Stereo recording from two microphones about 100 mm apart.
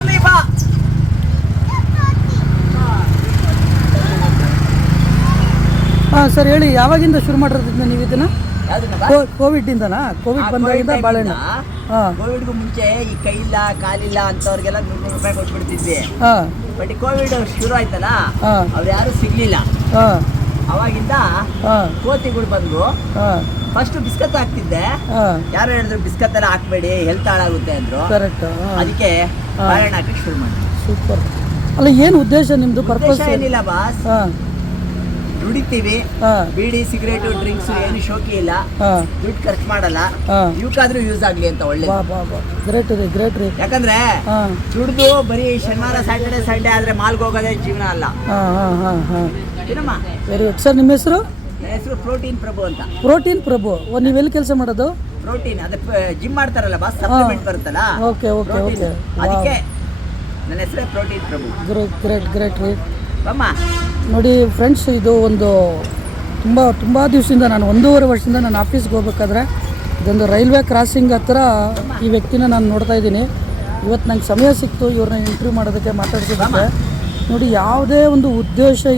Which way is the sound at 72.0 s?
55° right (ahead or behind).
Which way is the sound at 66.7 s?
40° right (ahead or behind).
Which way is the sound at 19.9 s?
35° right (ahead or behind).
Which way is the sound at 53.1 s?
45° right (ahead or behind).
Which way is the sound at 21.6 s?
35° right (ahead or behind).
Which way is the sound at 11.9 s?
30° right (ahead or behind).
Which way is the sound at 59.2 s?
30° right (ahead or behind).